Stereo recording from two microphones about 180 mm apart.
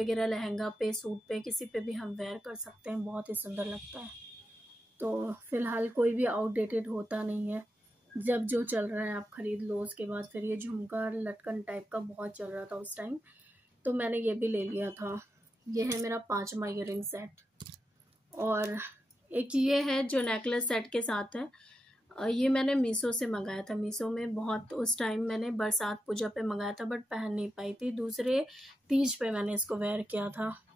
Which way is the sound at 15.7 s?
15° right (ahead or behind).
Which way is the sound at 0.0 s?
Centre (ahead or behind).